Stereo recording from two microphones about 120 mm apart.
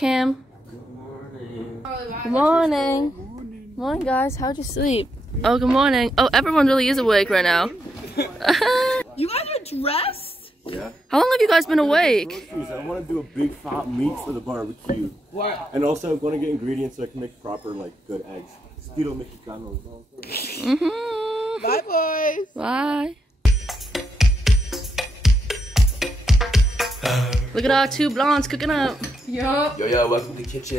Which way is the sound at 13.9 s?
Centre (ahead or behind).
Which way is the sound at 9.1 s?
60° left (ahead or behind).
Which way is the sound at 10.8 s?
Centre (ahead or behind).